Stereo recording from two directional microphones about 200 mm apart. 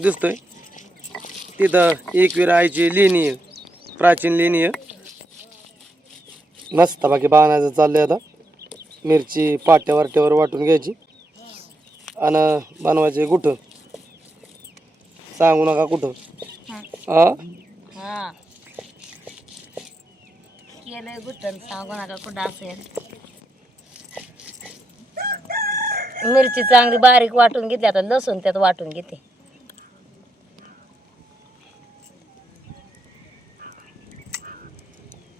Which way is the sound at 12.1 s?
5° right (ahead or behind).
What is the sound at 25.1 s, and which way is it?
Crowing, 50° right (ahead or behind).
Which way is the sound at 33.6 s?
50° right (ahead or behind).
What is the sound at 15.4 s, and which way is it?
Speech, 10° right (ahead or behind).